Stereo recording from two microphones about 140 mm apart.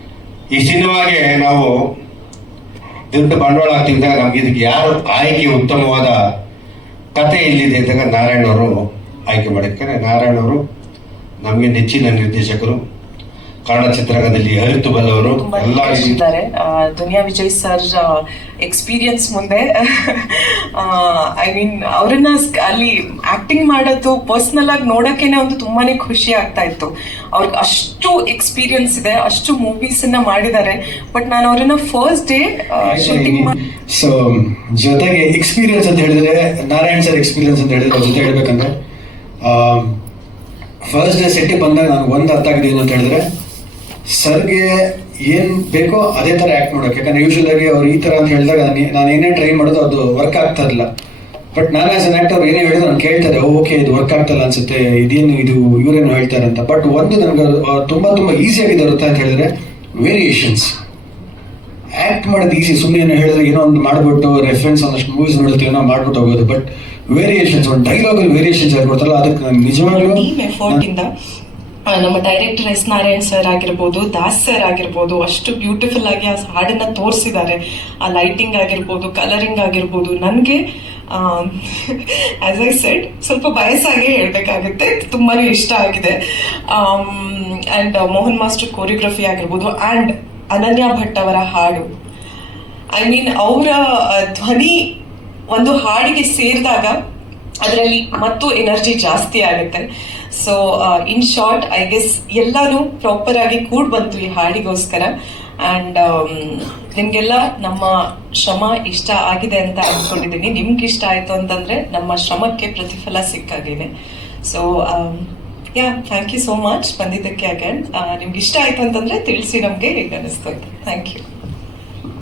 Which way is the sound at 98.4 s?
45° left (ahead or behind).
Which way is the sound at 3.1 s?
45° left (ahead or behind).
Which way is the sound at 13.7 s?
45° left (ahead or behind).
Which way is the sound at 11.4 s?
45° left (ahead or behind).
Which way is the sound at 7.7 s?
45° left (ahead or behind).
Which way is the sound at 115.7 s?
45° left (ahead or behind).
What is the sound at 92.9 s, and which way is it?
A woman's voice, 50° left (ahead or behind).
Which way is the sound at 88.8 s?
50° left (ahead or behind).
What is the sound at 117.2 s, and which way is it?
A woman's voice, 45° left (ahead or behind).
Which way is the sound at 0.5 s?
45° left (ahead or behind).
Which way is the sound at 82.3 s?
45° left (ahead or behind).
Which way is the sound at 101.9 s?
45° left (ahead or behind).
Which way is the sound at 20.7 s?
15° left (ahead or behind).